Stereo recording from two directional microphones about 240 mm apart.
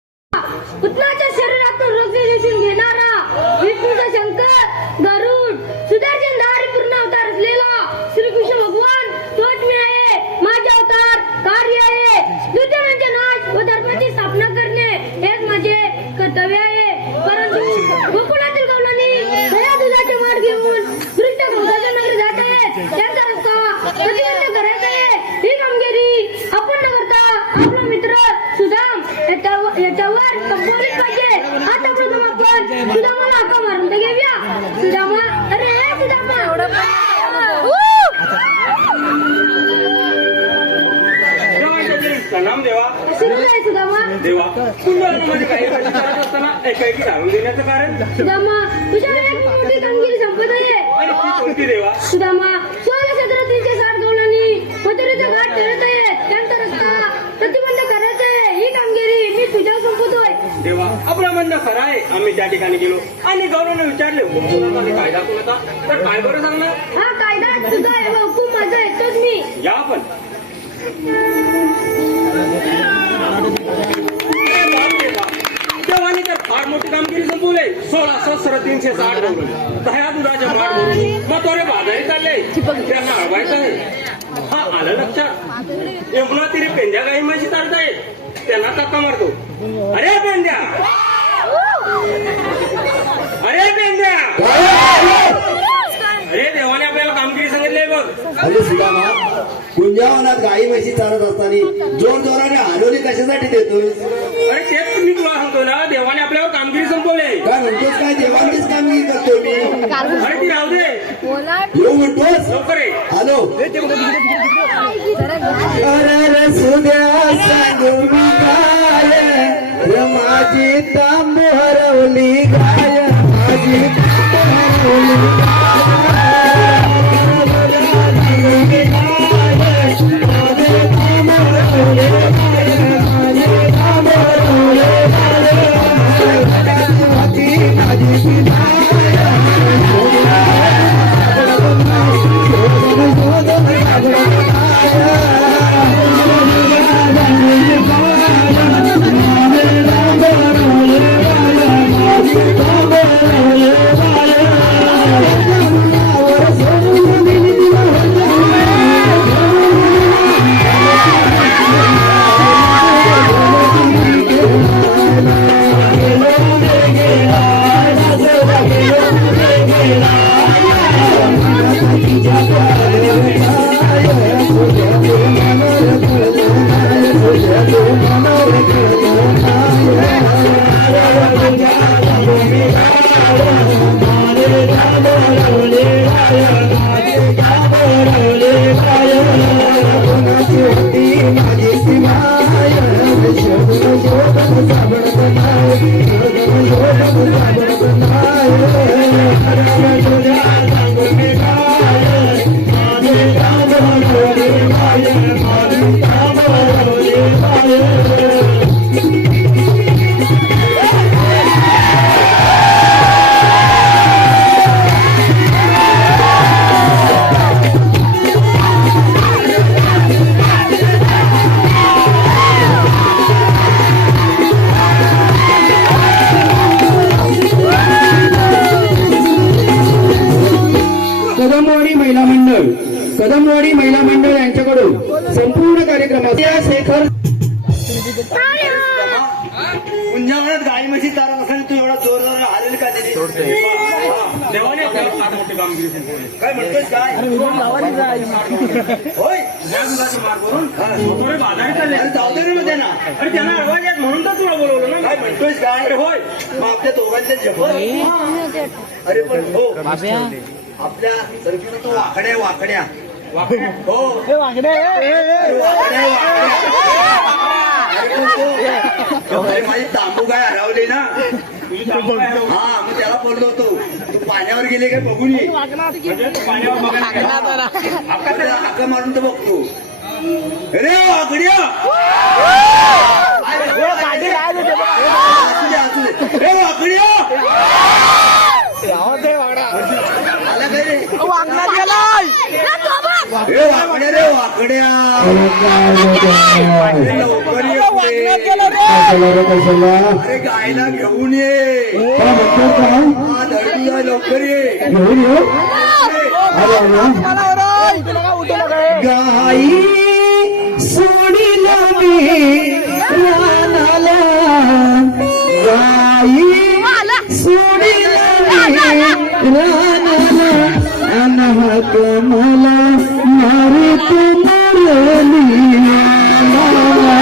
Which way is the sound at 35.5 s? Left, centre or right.
Right.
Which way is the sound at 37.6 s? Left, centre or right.
Centre.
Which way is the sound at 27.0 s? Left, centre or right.
Right.